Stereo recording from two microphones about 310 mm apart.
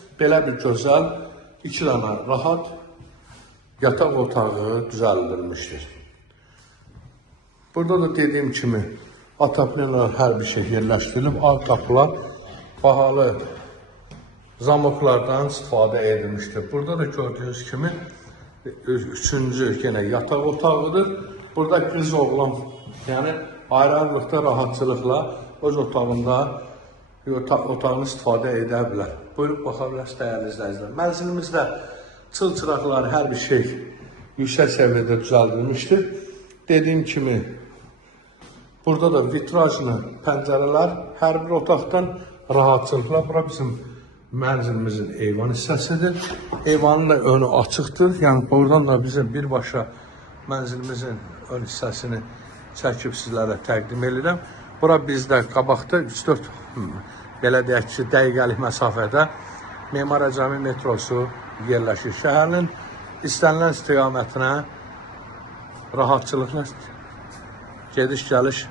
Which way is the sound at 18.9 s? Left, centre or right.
Centre.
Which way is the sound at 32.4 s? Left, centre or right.
Centre.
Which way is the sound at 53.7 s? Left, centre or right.
Centre.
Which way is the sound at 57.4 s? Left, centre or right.
Centre.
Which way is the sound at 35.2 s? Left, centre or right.
Right.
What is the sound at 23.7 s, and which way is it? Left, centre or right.
A man's voice, centre.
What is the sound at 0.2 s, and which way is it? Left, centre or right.
A man's voice, centre.